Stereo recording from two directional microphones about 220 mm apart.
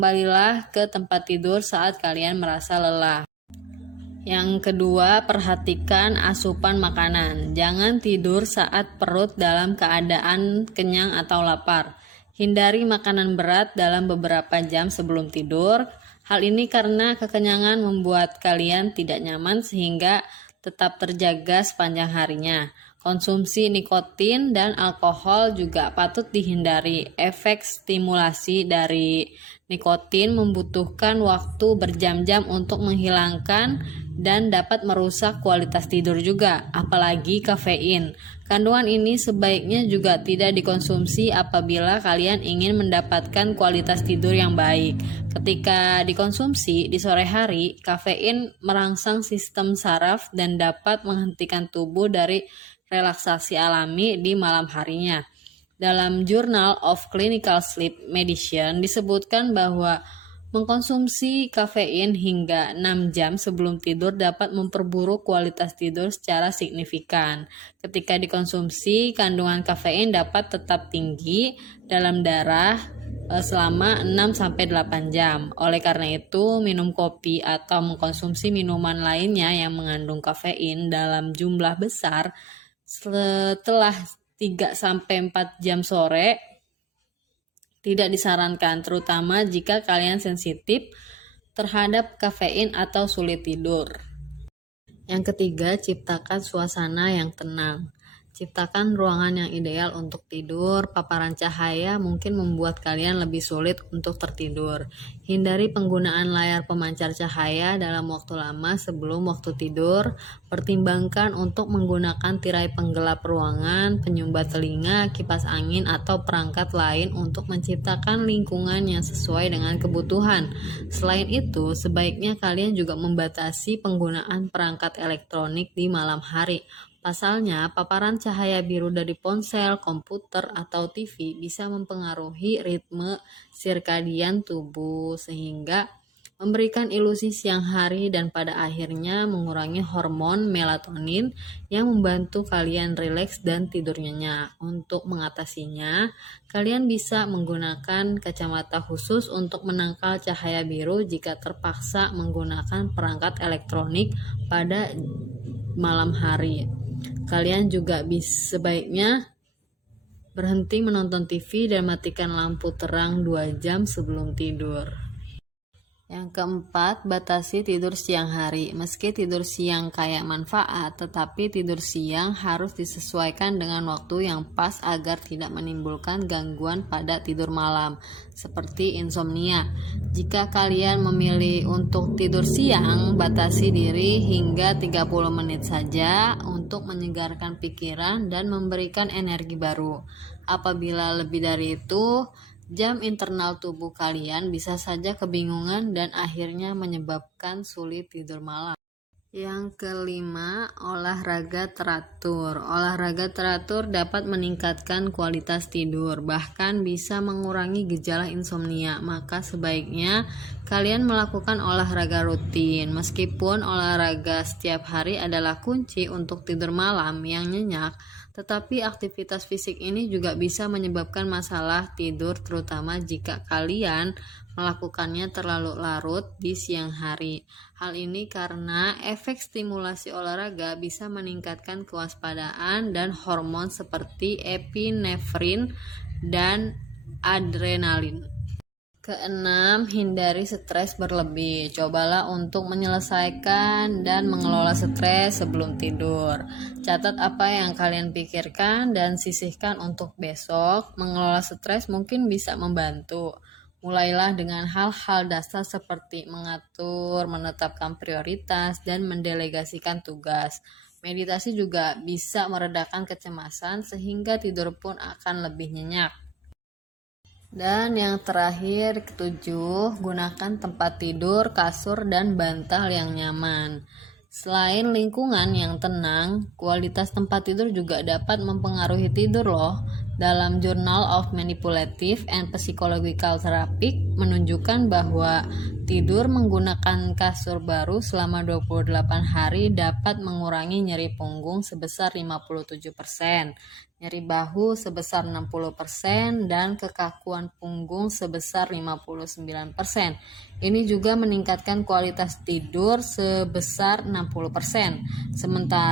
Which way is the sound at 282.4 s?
25° right (ahead or behind).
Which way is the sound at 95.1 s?
20° right (ahead or behind).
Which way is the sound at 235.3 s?
20° right (ahead or behind).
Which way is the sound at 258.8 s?
20° right (ahead or behind).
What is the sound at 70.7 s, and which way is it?
A woman's voice, 35° right (ahead or behind).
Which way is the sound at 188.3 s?
20° right (ahead or behind).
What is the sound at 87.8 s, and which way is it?
A woman's voice, 35° right (ahead or behind).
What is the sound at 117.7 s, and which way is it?
Speech, 25° right (ahead or behind).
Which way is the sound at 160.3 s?
25° right (ahead or behind).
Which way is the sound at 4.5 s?
35° right (ahead or behind).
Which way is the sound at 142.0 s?
25° right (ahead or behind).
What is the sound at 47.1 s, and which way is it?
A woman's voice, 35° right (ahead or behind).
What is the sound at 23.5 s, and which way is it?
A woman's voice, 35° right (ahead or behind).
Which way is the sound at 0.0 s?
35° right (ahead or behind).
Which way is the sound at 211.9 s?
20° right (ahead or behind).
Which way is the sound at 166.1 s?
25° right (ahead or behind).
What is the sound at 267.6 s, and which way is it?
A woman's voice, 15° right (ahead or behind).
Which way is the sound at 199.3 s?
10° right (ahead or behind).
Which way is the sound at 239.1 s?
20° right (ahead or behind).